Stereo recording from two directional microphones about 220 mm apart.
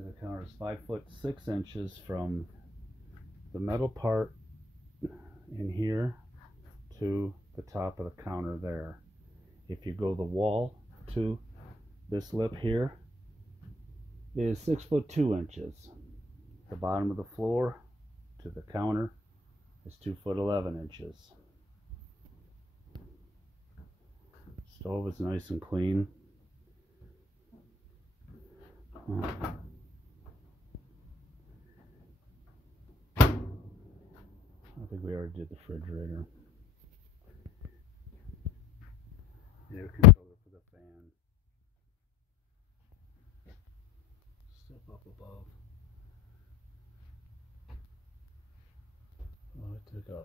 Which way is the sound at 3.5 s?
15° right (ahead or behind).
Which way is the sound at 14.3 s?
30° right (ahead or behind).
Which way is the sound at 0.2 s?
10° right (ahead or behind).